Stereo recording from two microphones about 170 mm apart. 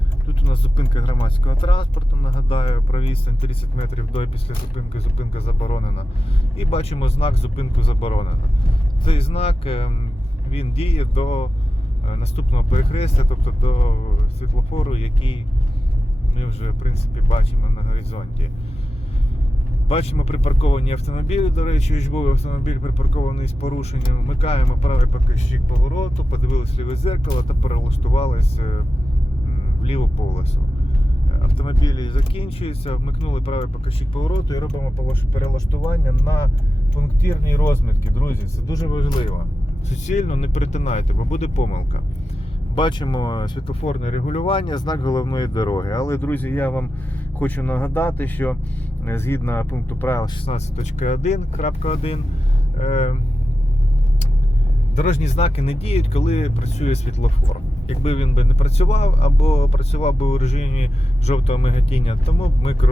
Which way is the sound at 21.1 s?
40° left (ahead or behind).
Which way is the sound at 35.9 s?
15° left (ahead or behind).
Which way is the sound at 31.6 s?
25° left (ahead or behind).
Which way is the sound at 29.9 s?
35° left (ahead or behind).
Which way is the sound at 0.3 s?
30° left (ahead or behind).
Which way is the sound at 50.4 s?
40° left (ahead or behind).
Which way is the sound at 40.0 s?
40° left (ahead or behind).